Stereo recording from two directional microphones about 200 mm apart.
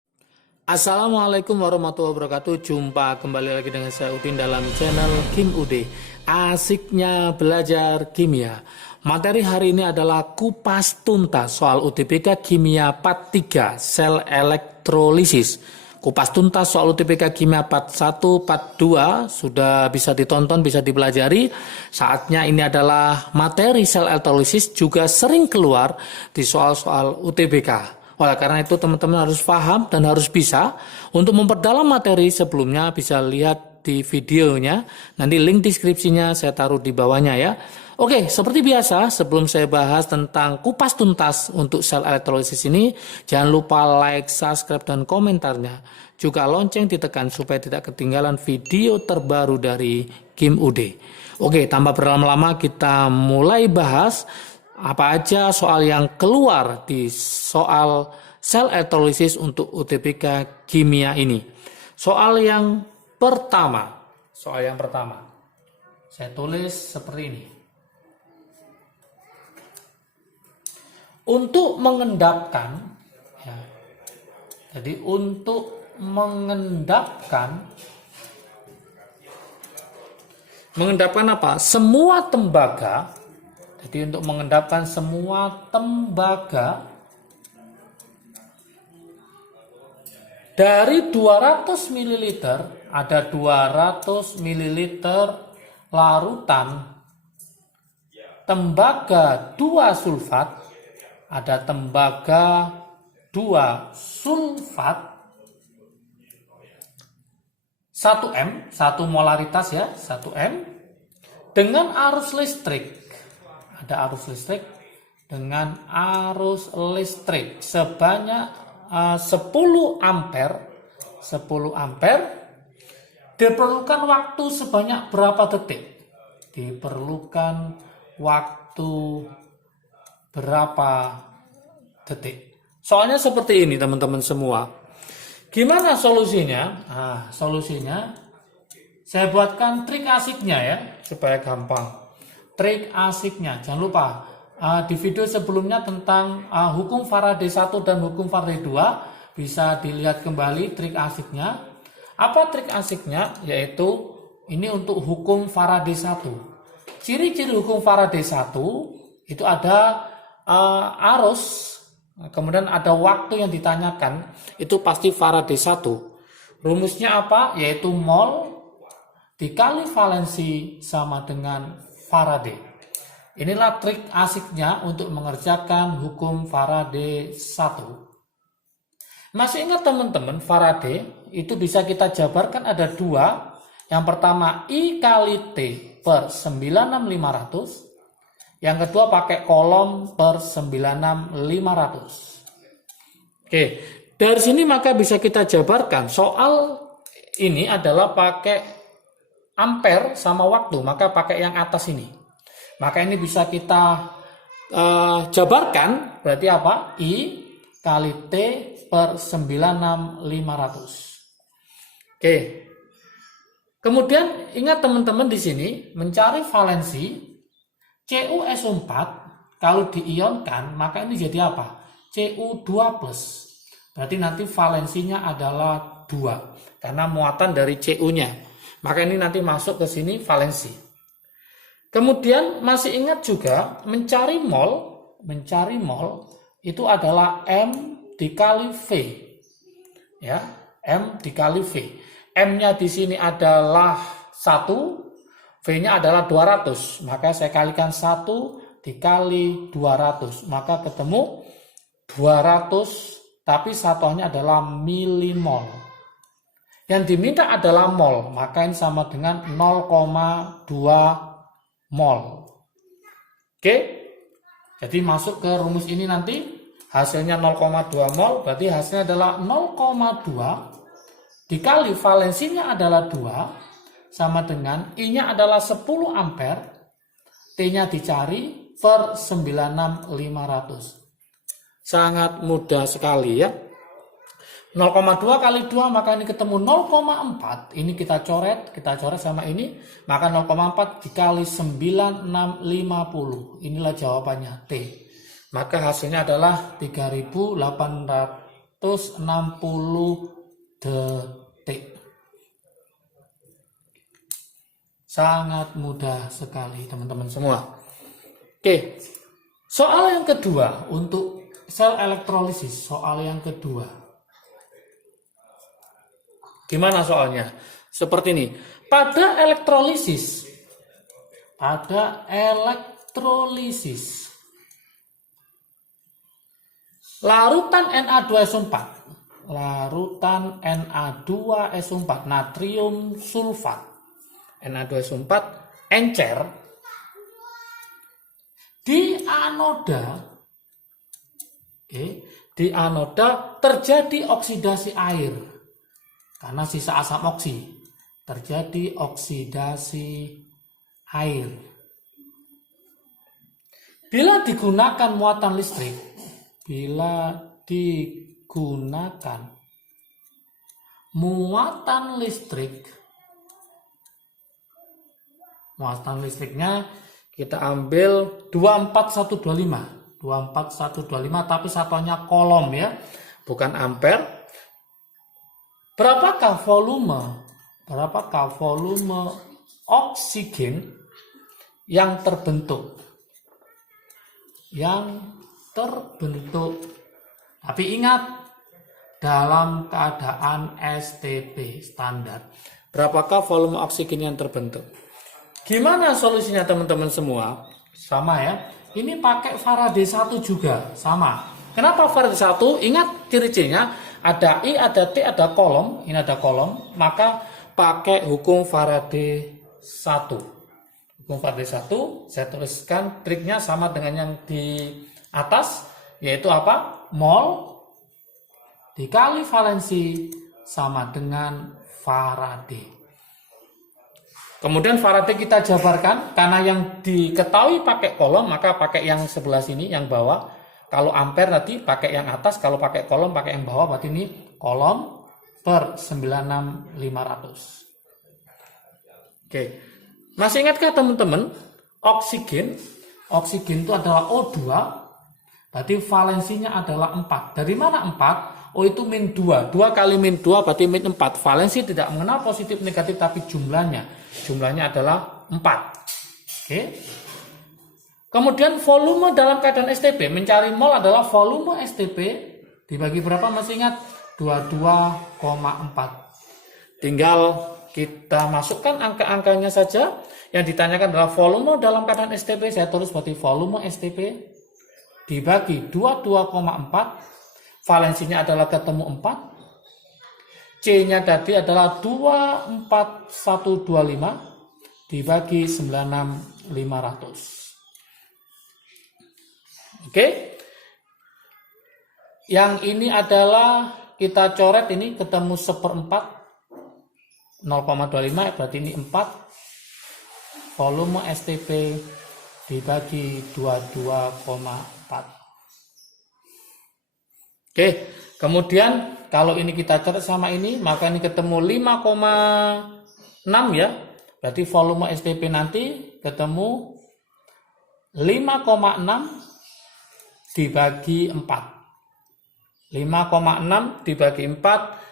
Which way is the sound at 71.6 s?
50° left (ahead or behind).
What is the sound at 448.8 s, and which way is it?
Speech, 50° left (ahead or behind).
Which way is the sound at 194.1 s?
35° left (ahead or behind).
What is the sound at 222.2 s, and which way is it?
Mantra, 55° left (ahead or behind).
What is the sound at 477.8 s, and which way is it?
Speech, 50° left (ahead or behind).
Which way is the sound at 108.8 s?
45° left (ahead or behind).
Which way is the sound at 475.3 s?
40° left (ahead or behind).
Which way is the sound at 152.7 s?
55° left (ahead or behind).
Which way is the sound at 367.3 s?
50° left (ahead or behind).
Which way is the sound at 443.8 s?
45° left (ahead or behind).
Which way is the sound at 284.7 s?
55° left (ahead or behind).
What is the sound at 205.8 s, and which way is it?
A woman's voice, 50° left (ahead or behind).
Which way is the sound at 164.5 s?
35° left (ahead or behind).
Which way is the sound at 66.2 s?
50° left (ahead or behind).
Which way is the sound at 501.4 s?
40° left (ahead or behind).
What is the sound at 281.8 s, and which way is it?
Speech, 55° left (ahead or behind).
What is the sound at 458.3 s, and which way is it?
A woman's voice, 50° left (ahead or behind).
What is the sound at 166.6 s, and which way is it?
Speech, 50° left (ahead or behind).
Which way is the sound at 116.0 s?
45° left (ahead or behind).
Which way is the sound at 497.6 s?
45° left (ahead or behind).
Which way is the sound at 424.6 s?
45° left (ahead or behind).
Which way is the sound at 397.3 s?
35° left (ahead or behind).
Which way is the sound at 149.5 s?
25° left (ahead or behind).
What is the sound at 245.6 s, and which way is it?
Speech, 55° left (ahead or behind).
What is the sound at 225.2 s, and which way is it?
Mantra, 55° left (ahead or behind).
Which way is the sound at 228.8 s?
50° left (ahead or behind).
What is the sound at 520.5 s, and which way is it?
Speech, 40° left (ahead or behind).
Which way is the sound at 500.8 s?
40° left (ahead or behind).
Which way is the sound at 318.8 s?
50° left (ahead or behind).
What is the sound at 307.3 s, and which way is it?
Speech, 55° left (ahead or behind).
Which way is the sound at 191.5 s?
45° left (ahead or behind).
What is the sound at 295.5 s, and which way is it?
Speech, 50° left (ahead or behind).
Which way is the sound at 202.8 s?
50° left (ahead or behind).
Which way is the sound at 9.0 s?
40° left (ahead or behind).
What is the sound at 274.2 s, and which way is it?
Speech, 50° left (ahead or behind).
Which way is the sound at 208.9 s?
45° left (ahead or behind).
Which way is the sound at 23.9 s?
45° left (ahead or behind).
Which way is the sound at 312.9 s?
40° left (ahead or behind).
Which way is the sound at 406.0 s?
50° left (ahead or behind).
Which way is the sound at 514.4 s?
40° left (ahead or behind).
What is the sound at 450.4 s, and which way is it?
Speech, 35° left (ahead or behind).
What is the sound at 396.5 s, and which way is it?
A woman's voice, 50° left (ahead or behind).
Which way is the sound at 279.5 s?
45° left (ahead or behind).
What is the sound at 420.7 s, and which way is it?
Music, 45° left (ahead or behind).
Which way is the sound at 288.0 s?
50° left (ahead or behind).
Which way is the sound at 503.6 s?
35° left (ahead or behind).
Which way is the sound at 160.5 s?
55° left (ahead or behind).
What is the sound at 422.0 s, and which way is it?
Speech, 40° left (ahead or behind).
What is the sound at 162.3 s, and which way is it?
Speech, 55° left (ahead or behind).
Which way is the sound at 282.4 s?
30° left (ahead or behind).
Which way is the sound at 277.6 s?
50° left (ahead or behind).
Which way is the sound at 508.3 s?
55° left (ahead or behind).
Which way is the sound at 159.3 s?
45° left (ahead or behind).